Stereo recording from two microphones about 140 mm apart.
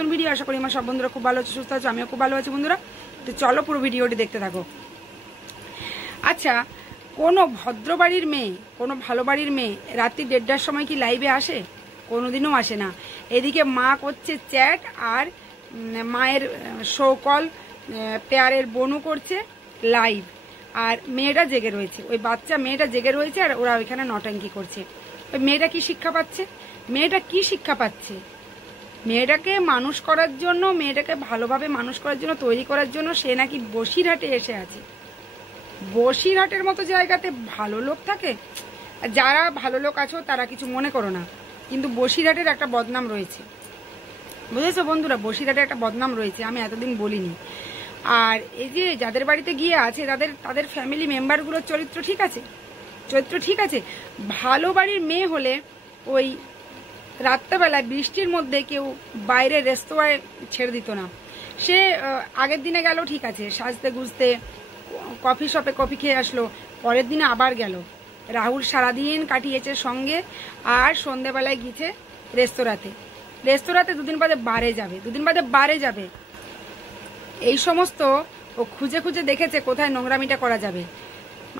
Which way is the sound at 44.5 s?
15° left (ahead or behind).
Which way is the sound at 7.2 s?
10° left (ahead or behind).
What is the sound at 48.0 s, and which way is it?
A woman's voice, 15° left (ahead or behind).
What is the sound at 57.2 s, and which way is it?
A woman's voice, 15° left (ahead or behind).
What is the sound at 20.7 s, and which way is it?
Speech, 10° left (ahead or behind).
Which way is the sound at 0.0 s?
15° left (ahead or behind).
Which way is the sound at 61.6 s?
15° left (ahead or behind).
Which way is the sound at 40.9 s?
10° left (ahead or behind).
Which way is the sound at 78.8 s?
20° left (ahead or behind).